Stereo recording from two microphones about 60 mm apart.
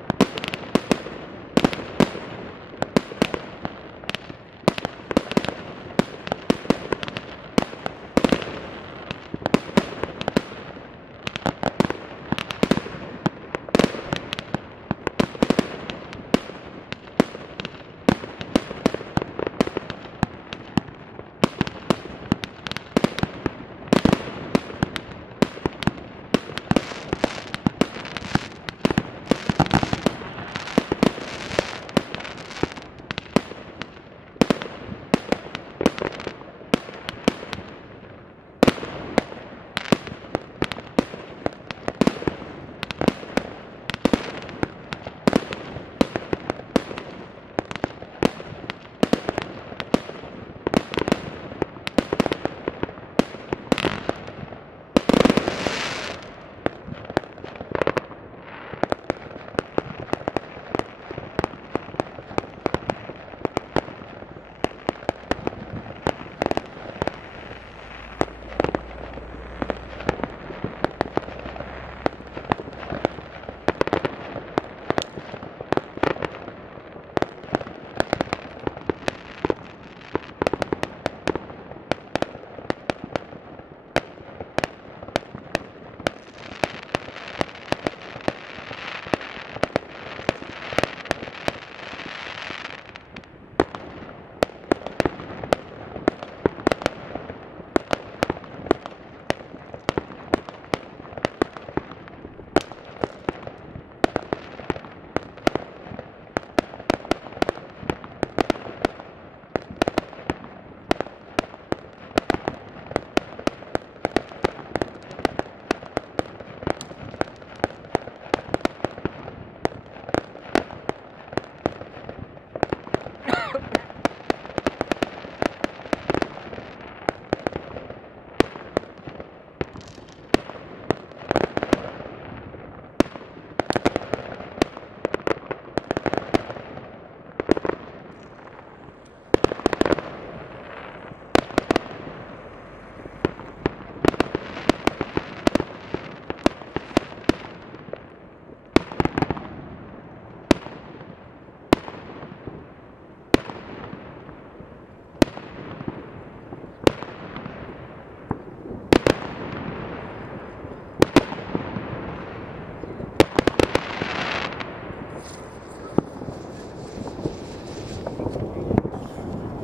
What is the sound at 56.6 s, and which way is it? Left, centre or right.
Fireworks, right.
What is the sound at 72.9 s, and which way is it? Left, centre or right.
Fireworks, right.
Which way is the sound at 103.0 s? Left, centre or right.
Right.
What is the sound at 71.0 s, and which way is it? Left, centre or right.
Fireworks, left.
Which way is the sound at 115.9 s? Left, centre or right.
Right.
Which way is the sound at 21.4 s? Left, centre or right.
Centre.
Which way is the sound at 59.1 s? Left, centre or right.
Left.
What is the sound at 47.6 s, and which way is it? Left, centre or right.
Fireworks, right.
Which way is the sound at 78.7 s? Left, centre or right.
Centre.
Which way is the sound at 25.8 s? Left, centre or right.
Centre.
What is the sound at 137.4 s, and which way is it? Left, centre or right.
Fireworks, left.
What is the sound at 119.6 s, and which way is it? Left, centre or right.
Fireworks, right.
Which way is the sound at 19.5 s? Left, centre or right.
Left.